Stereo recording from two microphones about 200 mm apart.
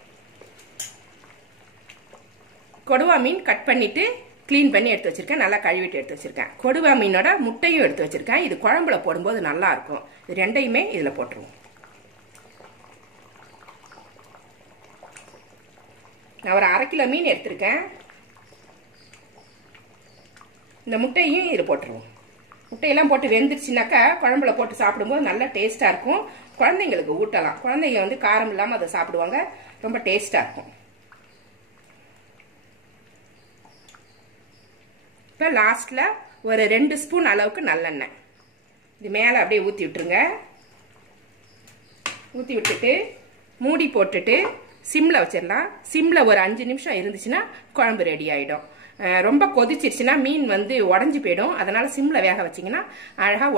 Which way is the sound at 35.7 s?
60° right (ahead or behind).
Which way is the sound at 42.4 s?
55° right (ahead or behind).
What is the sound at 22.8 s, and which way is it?
A woman's voice, 55° right (ahead or behind).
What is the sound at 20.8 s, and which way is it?
A woman's voice, 55° right (ahead or behind).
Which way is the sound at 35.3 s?
60° right (ahead or behind).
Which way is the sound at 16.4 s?
55° right (ahead or behind).